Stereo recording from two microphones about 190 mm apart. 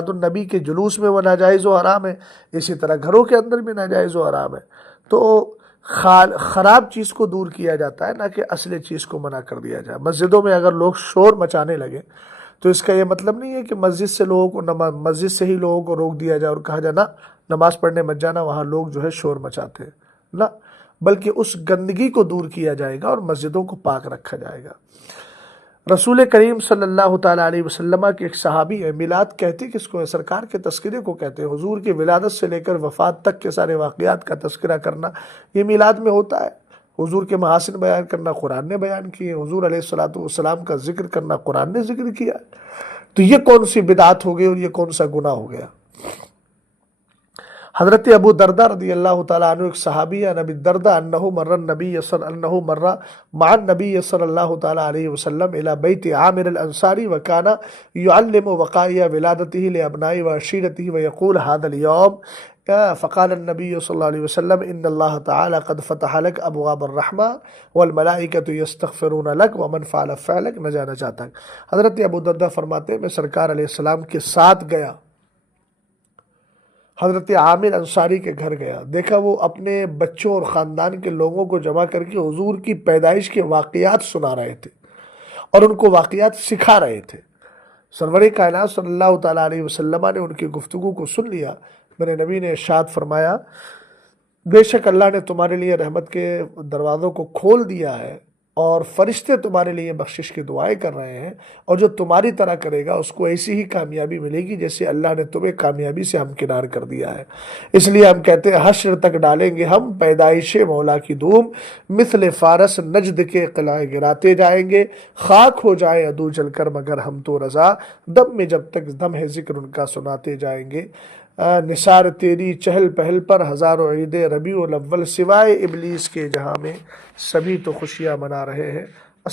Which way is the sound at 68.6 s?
25° right (ahead or behind).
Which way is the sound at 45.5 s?
40° right (ahead or behind).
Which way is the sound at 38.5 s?
30° right (ahead or behind).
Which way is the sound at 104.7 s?
25° right (ahead or behind).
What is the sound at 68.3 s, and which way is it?
Speech, 40° right (ahead or behind).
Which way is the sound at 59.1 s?
40° right (ahead or behind).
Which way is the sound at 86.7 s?
30° right (ahead or behind).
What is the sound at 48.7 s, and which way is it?
A man's voice, 35° right (ahead or behind).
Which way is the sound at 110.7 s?
25° right (ahead or behind).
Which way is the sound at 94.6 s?
25° right (ahead or behind).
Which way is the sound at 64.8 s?
20° right (ahead or behind).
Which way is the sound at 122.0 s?
40° right (ahead or behind).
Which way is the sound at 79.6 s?
45° right (ahead or behind).